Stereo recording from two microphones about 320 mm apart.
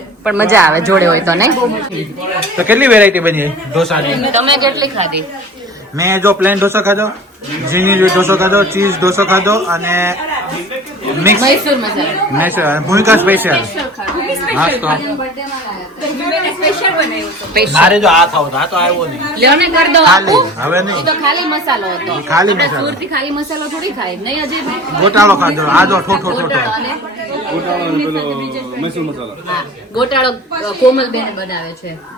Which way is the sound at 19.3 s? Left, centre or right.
Right.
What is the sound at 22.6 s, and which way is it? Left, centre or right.
Speech, right.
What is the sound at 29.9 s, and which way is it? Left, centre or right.
Speech, centre.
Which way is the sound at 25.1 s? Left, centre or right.
Centre.